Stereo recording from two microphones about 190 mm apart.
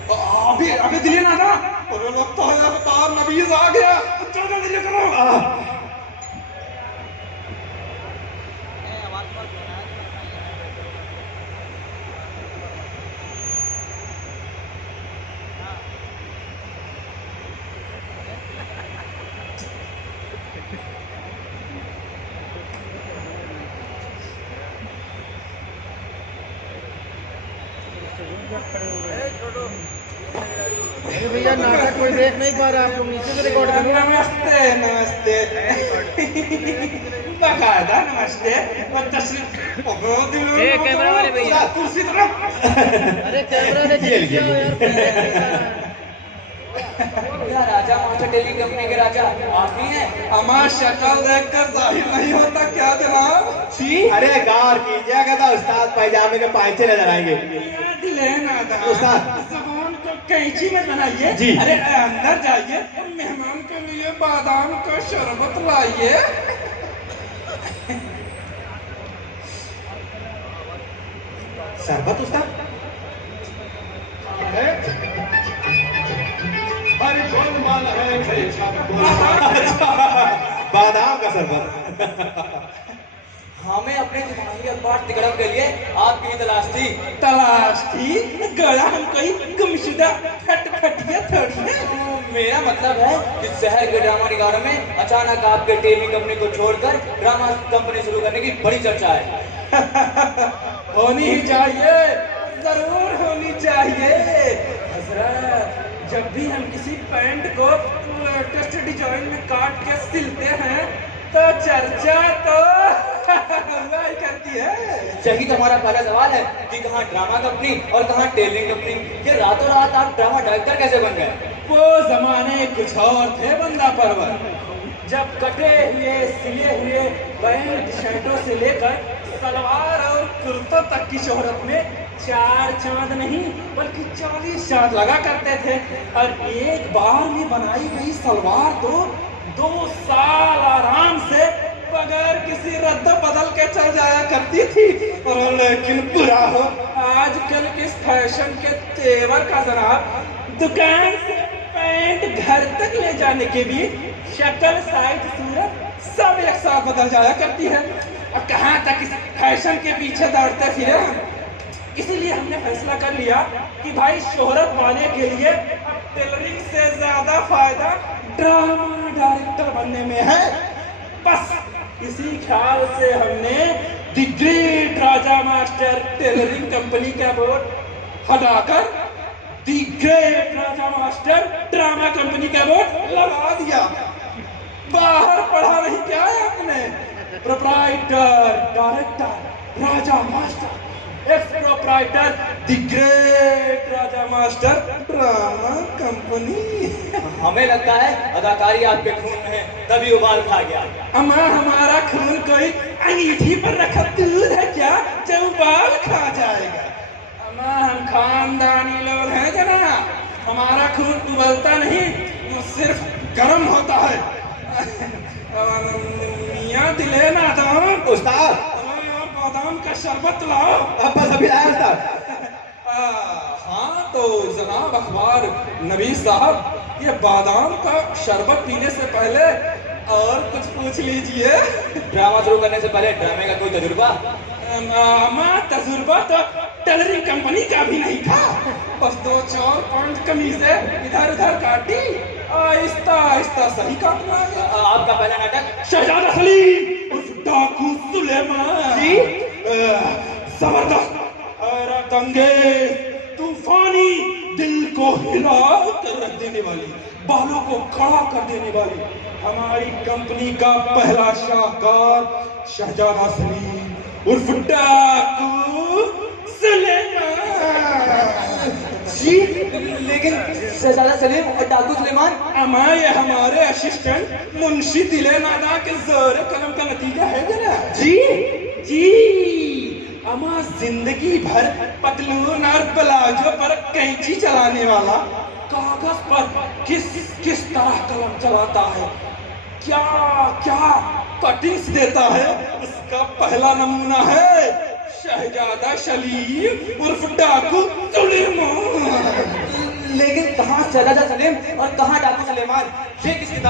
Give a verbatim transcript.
अभी अभी दिलिए ना था और लगता है अवतार नबीज आ गया चलो जल्दी दिलिए करो अरे भैया नाटक कोई देख नहीं पा रहा, आप लोग नीचे से रिकॉर्ड करो। नमस्ते नमस्ते बकायदा नमस्ते ए कैमरा वाले भैया कुर्सी तरफ अरे कैमरा ले चलिए यार राजा मास्टर टेली कंपनी के राजा आप ही हैं। हमारा शक्ल देखकर जाहिर नहीं होता क्या जनाब जी। अरे गौर कीजिएगा तो उस्ताद पायजामे के पायचे नजर आएंगे। उस्ताद ज़बान को कैंची में बनाइए जी। अरे अंदर जाइए और मेहमान के लिए बादाम का शरबत लाइए। शरबत उस्ताद अरे गोलमाल है बादाम का शरबत। हमें अपने दिमागी अखबार तिकड़म के लिए आपकी तलाश थी। तलाश थी? गला हम कोई गुमशुदा खटखटिया थोड़ी है। मेरा मतलब है इस शहर के ड्रामा निगारों में अचानक आपके टीवी कंपनी को छोड़कर ड्रामा कंपनी शुरू करने की बड़ी चर्चा है। होनी ही चाहिए, जरूर होनी चाहिए हजरत। जब भी हम किसी पैंट को लेटेस्ट डिजाइन में काट के सिलते हैं तो चर्चा तो वही करती है। यही तो हमारा पहला सवाल है कि कहाँ ड्रामा कंपनी और कहाँ टेलिंग कंपनी। ये रातों रात आप ड्रामा डायरेक्टर कैसे बन गए? वो जमाने कुछ और थे बंदा परवर। जब कटे हुए सिले हुए पैंट शर्टों से लेकर सलवार और कुर्तों तक की शोहरत में चार चांद नहीं बल्कि चालीस चांद लगा करते थे, और एक बार में बनाई गई सलवार तो दो साल आराम से बगैर किसी रद्द बदल के चल जाया करती थी। और लेकिन बुरा हो आजकल किस फैशन के तेवर का जनाब, दुकान से पैंट घर तक ले जाने के भी शक्ल साइज सूरत सब एक साथ बदल जाया करती है। और कहाँ तक इस फैशन के पीछे दौड़ते फिरे हम। इसीलिए हमने फैसला कर लिया कि भाई शोहरत पाने के लिए अब टेलरिंग से ज्यादा फायदा ड्रामा डायरेक्टर बनने में है। बस इसी ख्याल से हमने the great Raja master tailoring company का बोर्ड हटाकर the great Raja master drama company का बोर्ड लगा दिया। बाहर पढ़ा नहीं क्या है आपने? Proprietor director Raja master, x proprietor the great Raja master drama company. हमें लगता है अदाकारी आपके खून में है, तभी उबाल खा गया। अम्मा हमारा खून कोई अंगीठी पर रखा दूध है क्या जो उबाल खा जाएगा? अम्मा हम खानदानी लोग हैं जनाब, हमारा खून उबलता नहीं, वो सिर्फ गर्म होता है। मियां दिले ना तो उस्ताद बादाम का शरबत लाओ। अब बस अभी आया उस्ताद। हाँ तो जनाब अखबार नबी साहब, ये बादाम का शरबत पीने से पहले और कुछ पूछ लीजिए। ड्रामा शुरू करने से पहले ड्रामे का कोई तजुर्बा? अम्मा तजुर्बा तो टेलरिंग कंपनी का भी नहीं था, बस दो चार पॉइंट कमीजें इधर उधर काटी, आहिस्ता आहिस्ता सही काटना। आपका पहला नाटक शहजादा सलीम उस डाकू सुलेमान जी, जबरदस्त, हैरतअंगेज, तूफानी, दिल को हिला कर रख देने वाली, बालों को खड़ा कर देने वाली हमारी कंपनी का पहला शाहकार शहजादा सलीम उर्फ डाकू सुलेमान जी। लेकिन शहजादा सलीम और डाकू सुलेमान अमा ये हमारे असिस्टेंट मुंशी दिले नादा के जोर कलम का नतीजा है ना जी। जी अमा जिंदगी भर पतलून और प्लाजो पर कैंची चलाने वाला कागज पर किस किस तरह कलम चलाता है, क्या क्या कटिंग्स देता है, उसका पहला नमूना है शहजादा सलीम उर्फ डाकू सुलेमान। लेकिन कहाँ शहजादा सलीम और कहाँ डाकू सुलेमान? ये किस किताब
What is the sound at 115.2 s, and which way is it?
A man's voice, 40° left (ahead or behind).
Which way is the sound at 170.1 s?
40° left (ahead or behind).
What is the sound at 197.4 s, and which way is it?
Speech, 40° left (ahead or behind).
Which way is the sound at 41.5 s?
40° left (ahead or behind).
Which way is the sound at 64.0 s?
40° left (ahead or behind).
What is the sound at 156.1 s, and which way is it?
Speech, 40° left (ahead or behind).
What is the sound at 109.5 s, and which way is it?
A man's voice, 40° left (ahead or behind).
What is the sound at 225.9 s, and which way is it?
Speech, 40° left (ahead or behind).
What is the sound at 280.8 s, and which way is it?
A man's voice, 40° left (ahead or behind).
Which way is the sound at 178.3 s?
40° left (ahead or behind).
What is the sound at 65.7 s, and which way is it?
A man's voice, 40° left (ahead or behind).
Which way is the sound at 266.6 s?
40° left (ahead or behind).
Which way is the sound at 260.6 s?
40° left (ahead or behind).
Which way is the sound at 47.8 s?
40° left (ahead or behind).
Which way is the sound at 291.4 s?
40° left (ahead or behind).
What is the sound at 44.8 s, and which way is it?
A man's voice, 40° left (ahead or behind).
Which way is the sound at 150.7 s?
40° left (ahead or behind).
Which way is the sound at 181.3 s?
40° left (ahead or behind).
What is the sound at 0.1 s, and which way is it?
A man's voice, 40° left (ahead or behind).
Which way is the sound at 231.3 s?
40° left (ahead or behind).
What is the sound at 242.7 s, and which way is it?
A man's voice, 40° left (ahead or behind).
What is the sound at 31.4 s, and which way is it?
A man's voice, 50° right (ahead or behind).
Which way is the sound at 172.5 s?
40° left (ahead or behind).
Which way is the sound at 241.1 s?
40° left (ahead or behind).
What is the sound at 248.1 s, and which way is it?
A man's voice, 40° left (ahead or behind).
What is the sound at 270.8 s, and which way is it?
A woman's voice, 40° left (ahead or behind).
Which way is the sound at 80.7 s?
40° left (ahead or behind).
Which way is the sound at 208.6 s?
40° left (ahead or behind).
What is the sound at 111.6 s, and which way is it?
A man's voice, 40° left (ahead or behind).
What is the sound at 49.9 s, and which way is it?
A man's voice, 40° left (ahead or behind).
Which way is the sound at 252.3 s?
40° left (ahead or behind).